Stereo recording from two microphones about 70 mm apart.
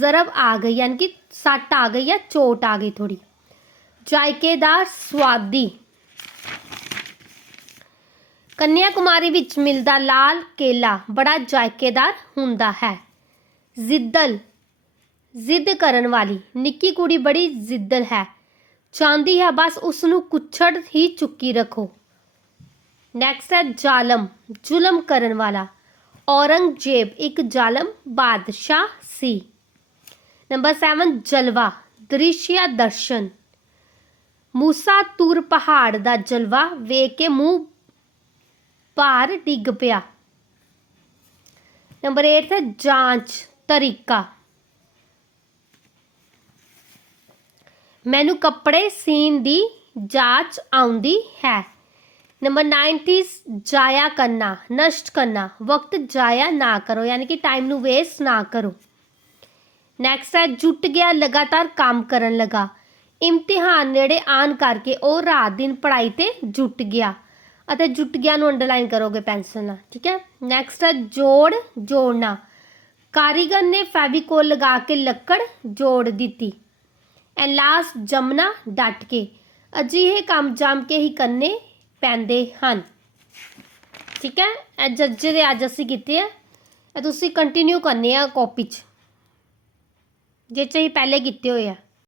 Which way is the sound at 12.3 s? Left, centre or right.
Centre.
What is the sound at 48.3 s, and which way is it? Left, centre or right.
A woman's voice, right.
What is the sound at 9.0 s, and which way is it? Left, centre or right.
A woman's voice, right.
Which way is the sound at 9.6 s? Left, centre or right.
Right.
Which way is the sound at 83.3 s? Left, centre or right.
Left.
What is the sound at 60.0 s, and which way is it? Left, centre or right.
A woman's voice, right.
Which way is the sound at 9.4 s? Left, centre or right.
Centre.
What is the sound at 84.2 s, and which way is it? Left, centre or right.
A woman's voice, right.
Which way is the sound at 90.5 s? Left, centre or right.
Right.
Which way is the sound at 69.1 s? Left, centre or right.
Right.